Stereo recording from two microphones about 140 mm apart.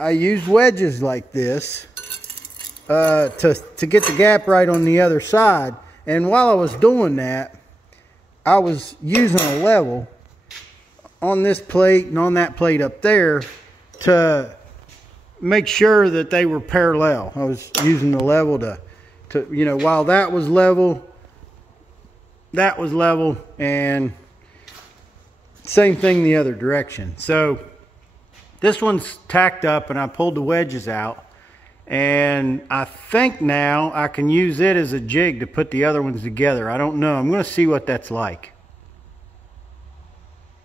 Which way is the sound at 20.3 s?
10° left (ahead or behind).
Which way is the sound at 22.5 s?
10° left (ahead or behind).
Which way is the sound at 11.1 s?
15° left (ahead or behind).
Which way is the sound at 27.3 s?
10° left (ahead or behind).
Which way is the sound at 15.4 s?
5° left (ahead or behind).